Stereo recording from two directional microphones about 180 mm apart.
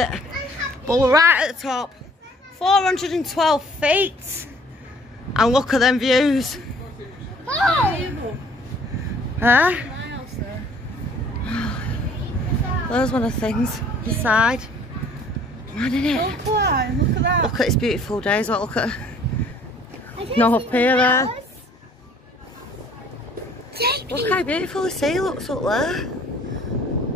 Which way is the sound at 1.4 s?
Centre (ahead or behind).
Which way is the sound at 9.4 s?
10° right (ahead or behind).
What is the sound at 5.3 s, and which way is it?
A woman's voice, 5° right (ahead or behind).